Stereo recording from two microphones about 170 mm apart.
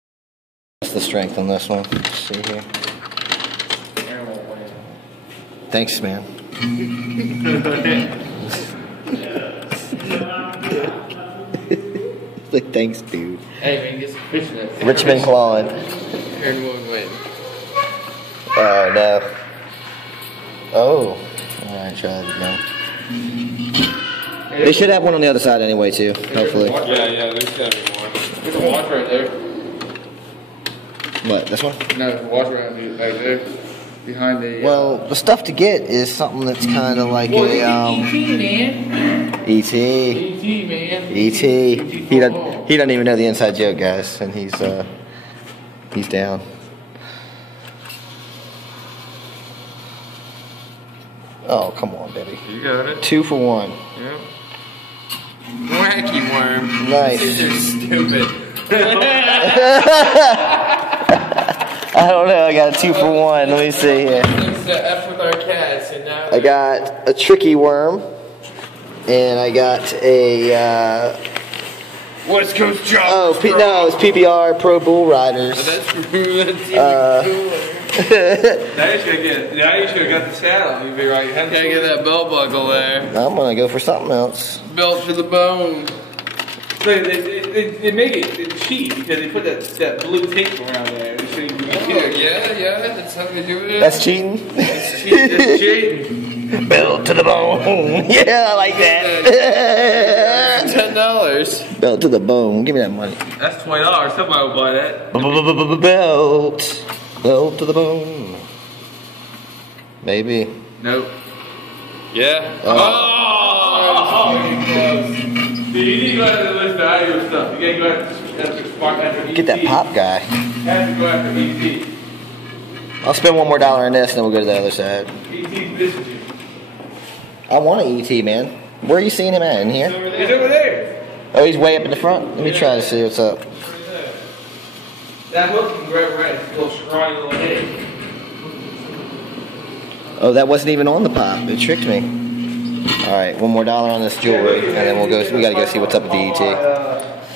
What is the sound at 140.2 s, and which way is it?
Speech, 15° right (ahead or behind).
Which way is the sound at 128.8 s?
25° right (ahead or behind).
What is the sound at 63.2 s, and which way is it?
Speech, 10° right (ahead or behind).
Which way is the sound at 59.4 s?
Centre (ahead or behind).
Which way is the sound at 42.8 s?
5° right (ahead or behind).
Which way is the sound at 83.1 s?
10° right (ahead or behind).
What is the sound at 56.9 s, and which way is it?
Speech, 10° right (ahead or behind).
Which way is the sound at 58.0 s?
20° left (ahead or behind).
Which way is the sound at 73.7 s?
Centre (ahead or behind).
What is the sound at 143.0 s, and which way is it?
Speech, 15° right (ahead or behind).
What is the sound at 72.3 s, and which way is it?
A man's voice, 40° right (ahead or behind).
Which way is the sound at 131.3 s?
25° right (ahead or behind).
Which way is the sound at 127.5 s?
55° right (ahead or behind).